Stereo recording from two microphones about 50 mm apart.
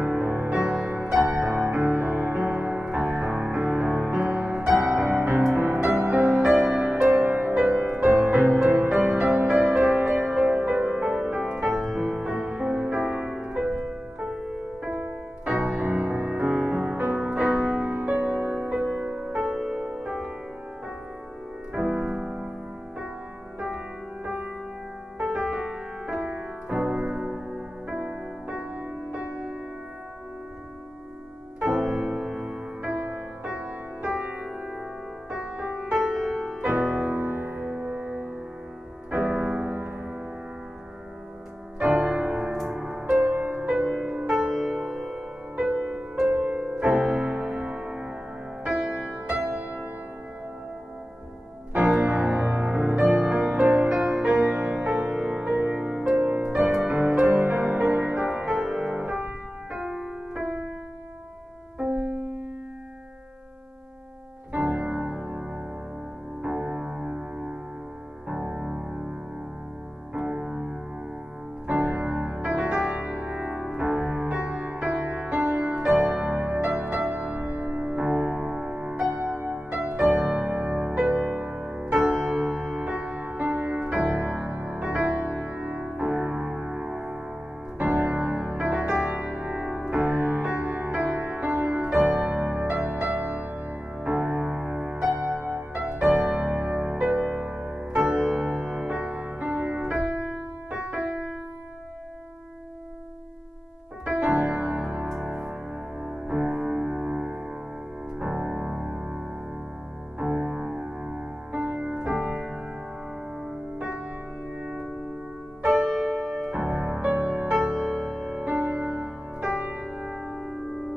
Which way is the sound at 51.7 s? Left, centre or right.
Centre.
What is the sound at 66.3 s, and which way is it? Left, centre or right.
Music, right.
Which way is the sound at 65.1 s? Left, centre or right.
Centre.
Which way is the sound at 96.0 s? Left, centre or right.
Right.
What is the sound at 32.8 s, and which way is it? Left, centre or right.
Music, right.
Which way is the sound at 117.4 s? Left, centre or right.
Centre.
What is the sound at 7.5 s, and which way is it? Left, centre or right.
Music, centre.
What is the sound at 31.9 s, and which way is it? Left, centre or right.
Music, centre.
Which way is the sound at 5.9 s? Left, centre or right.
Right.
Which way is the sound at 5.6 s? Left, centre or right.
Right.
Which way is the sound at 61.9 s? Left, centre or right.
Right.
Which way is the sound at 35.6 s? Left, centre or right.
Right.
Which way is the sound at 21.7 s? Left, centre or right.
Right.